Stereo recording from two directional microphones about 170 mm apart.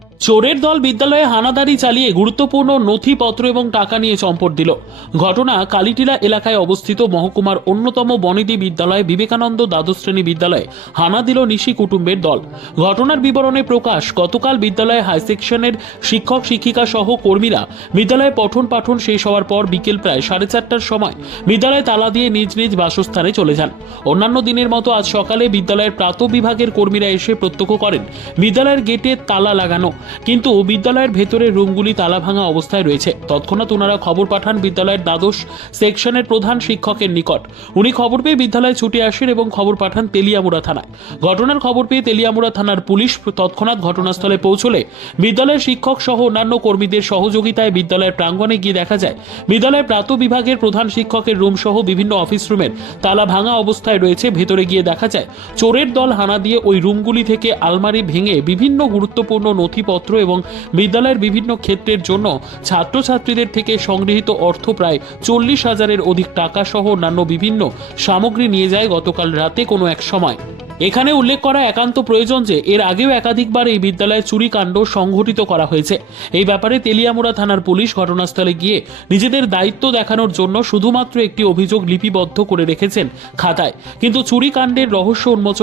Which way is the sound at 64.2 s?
35° right (ahead or behind).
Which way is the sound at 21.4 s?
40° right (ahead or behind).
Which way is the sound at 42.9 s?
40° right (ahead or behind).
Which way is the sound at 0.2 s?
30° right (ahead or behind).